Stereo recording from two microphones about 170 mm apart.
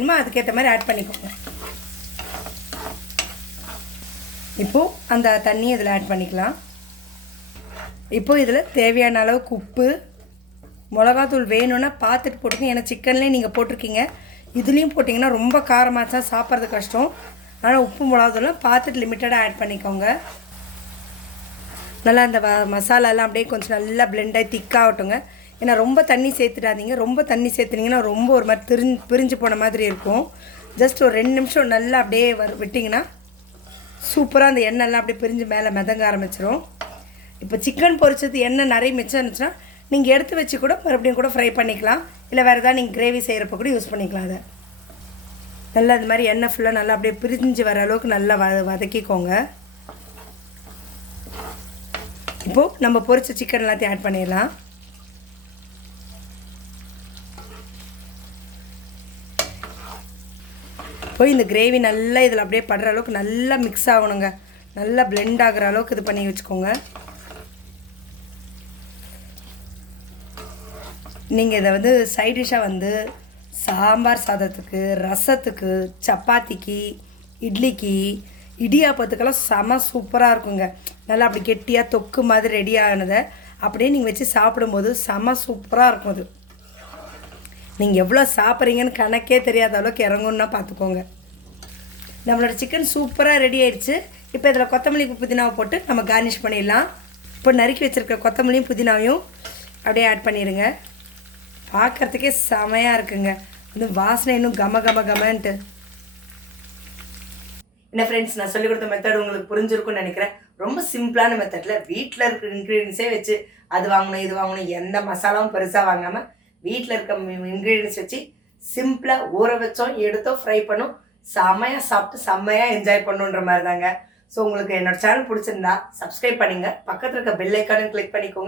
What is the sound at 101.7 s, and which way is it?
Speech, 60° left (ahead or behind).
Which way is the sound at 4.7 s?
55° left (ahead or behind).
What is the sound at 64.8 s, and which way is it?
A woman's voice, 65° left (ahead or behind).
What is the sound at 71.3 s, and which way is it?
A woman's voice, 60° left (ahead or behind).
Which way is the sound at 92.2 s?
65° left (ahead or behind).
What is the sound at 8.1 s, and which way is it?
Speech, 60° left (ahead or behind).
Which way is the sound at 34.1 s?
60° left (ahead or behind).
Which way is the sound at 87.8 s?
60° left (ahead or behind).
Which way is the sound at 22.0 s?
65° left (ahead or behind).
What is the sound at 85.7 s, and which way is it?
Speech, 60° left (ahead or behind).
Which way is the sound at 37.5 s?
50° left (ahead or behind).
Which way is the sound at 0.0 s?
55° left (ahead or behind).